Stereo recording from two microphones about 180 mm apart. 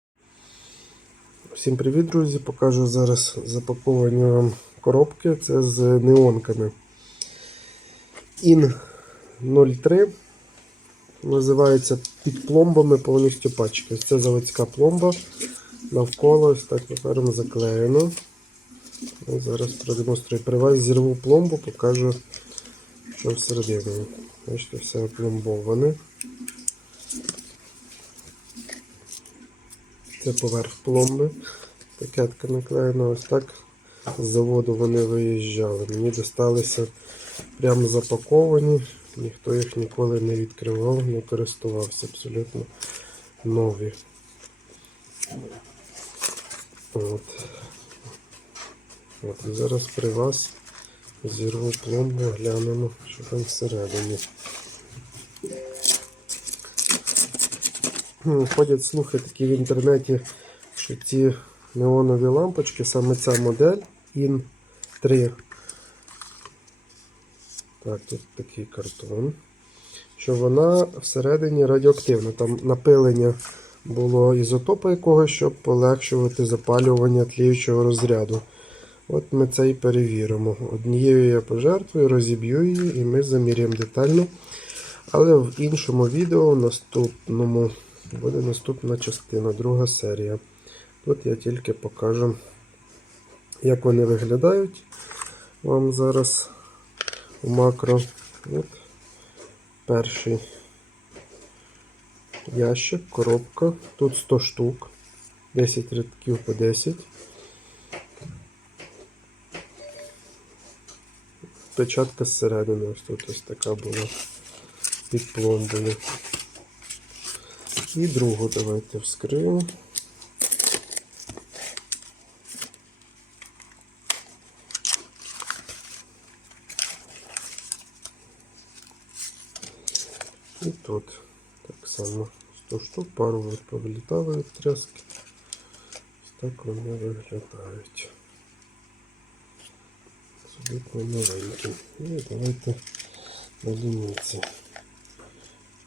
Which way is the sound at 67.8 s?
10° right (ahead or behind).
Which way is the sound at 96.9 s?
15° left (ahead or behind).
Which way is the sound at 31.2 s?
10° right (ahead or behind).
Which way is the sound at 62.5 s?
10° right (ahead or behind).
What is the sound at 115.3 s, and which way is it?
Speech, centre (ahead or behind).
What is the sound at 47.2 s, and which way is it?
Speech, 10° right (ahead or behind).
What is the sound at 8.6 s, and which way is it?
Speech, 15° right (ahead or behind).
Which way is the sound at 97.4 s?
10° right (ahead or behind).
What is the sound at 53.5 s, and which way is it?
Speech, 20° right (ahead or behind).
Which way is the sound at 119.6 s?
10° left (ahead or behind).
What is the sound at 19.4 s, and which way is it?
Speech, 10° right (ahead or behind).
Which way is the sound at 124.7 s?
15° left (ahead or behind).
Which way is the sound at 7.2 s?
30° right (ahead or behind).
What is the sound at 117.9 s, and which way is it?
Speech, 15° right (ahead or behind).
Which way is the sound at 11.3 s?
15° right (ahead or behind).